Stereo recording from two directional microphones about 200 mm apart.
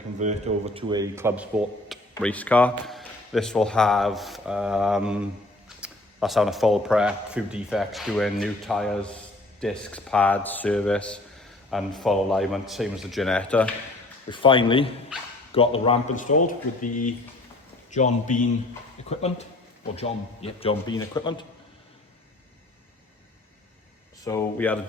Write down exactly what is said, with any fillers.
convert over to a Club Sport race car. This will have um, that's on a full prep, few defects, doing new tyres, discs, pads, service, and full alignment, same as the Ginetta. We finally got the ramp installed with the John Bean equipment, or John, yeah, John Bean equipment. So we had a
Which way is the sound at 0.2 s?
30° right (ahead or behind).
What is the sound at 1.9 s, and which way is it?
Speech, 5° left (ahead or behind).